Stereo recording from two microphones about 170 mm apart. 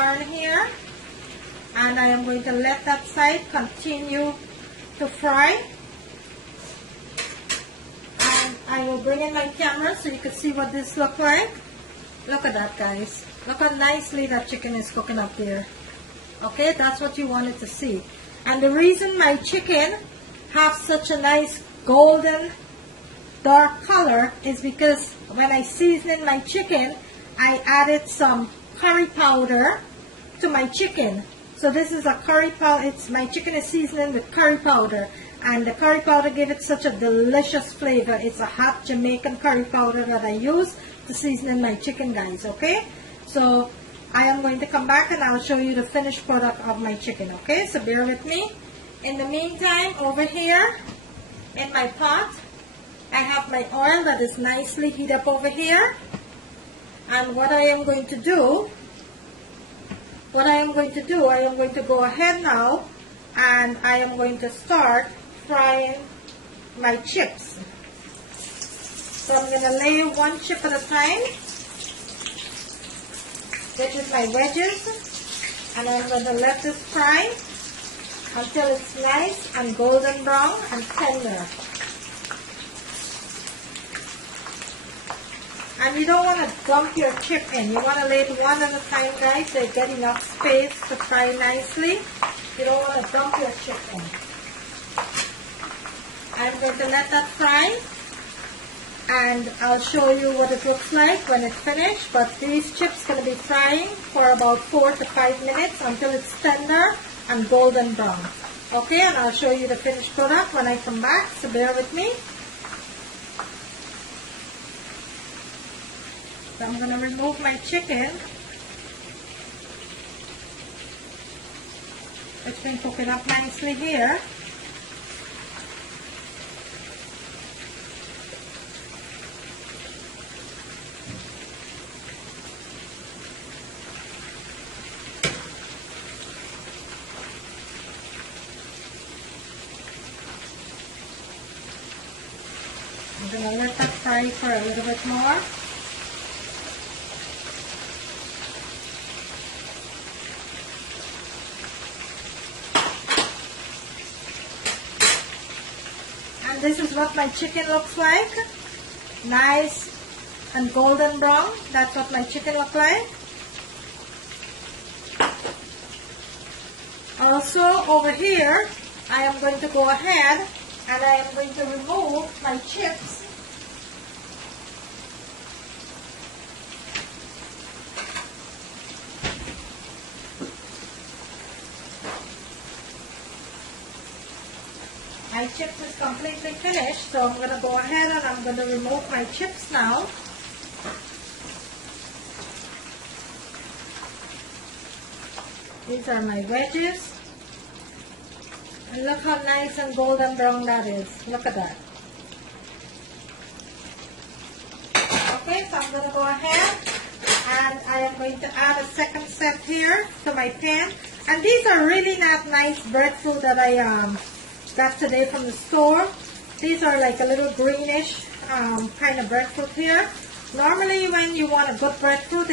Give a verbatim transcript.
turn here, and I am going to let that side continue to fry. And I will bring in my camera so you can see what this looks like. Look at that, guys. Look how nicely that chicken is cooking up there. Okay, that's what you wanted to see. And the reason my chicken have such a nice golden dark color is because when I seasoned my chicken, I added some curry powder to my chicken. So this is a curry powder. It's my chicken is seasoned with curry powder, and the curry powder gave it such a delicious flavor. It's a hot Jamaican curry powder that I use to season my chicken, guys. Okay, so I am going to come back and I'll show you the finished product of my chicken. Okay, so bear with me. In the meantime, over here in my pot, I have my oil that is nicely heated up over here. And what I am going to do, what I am going to do, I am going to go ahead now and I am going to start frying my chips. So I'm going to lay one chip at a time, which is my wedges, and I'm going to let this fry until it's nice and golden brown and tender. And you don't want to dump your chip in. You want to lay it one at a time, guys, so you get enough space to fry nicely. You don't want to dump your chip in. I'm going to let that fry, and I'll show you what it looks like when it's finished. But these chips are going to be frying for about four to five minutes until it's tender and golden brown. Okay, and I'll show you the finished product when I come back, so bear with me. So I'm going to remove my chicken. It's been cooking up nicely here. I'm going to let that fry for a little bit more. This is what my chicken looks like. Nice and golden brown. That's what my chicken looks like. Also over here, I am going to go ahead and I am going to remove my chips. My chips is completely finished, so I'm going to go ahead and I'm going to remove my chips now. These are my wedges. And look how nice and golden brown that is. Look at that. Okay, so I'm going to go ahead and I am going to add a second set here to my pan. And these are really not nice breadfruit that I um. got today from the store. These are like a little greenish um, kind of breadfruit here. Normally when you want a good breadfruit,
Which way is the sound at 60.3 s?
70° left (ahead or behind).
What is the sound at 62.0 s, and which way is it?
A woman's voice, 80° left.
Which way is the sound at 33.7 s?
80° left.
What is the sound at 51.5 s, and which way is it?
A woman's voice, 75° left (ahead or behind).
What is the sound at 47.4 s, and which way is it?
A woman's voice, 75° left (ahead or behind).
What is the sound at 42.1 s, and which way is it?
A woman's voice, 80° left.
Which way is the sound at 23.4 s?
70° left (ahead or behind).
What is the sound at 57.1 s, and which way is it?
A woman's voice, 75° left (ahead or behind).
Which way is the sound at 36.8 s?
70° left (ahead or behind).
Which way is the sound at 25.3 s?
80° left.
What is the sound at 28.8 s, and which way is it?
A woman's voice, 80° left.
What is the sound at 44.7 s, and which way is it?
A woman's voice, 75° left (ahead or behind).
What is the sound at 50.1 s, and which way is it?
A woman's voice, 60° left (ahead or behind).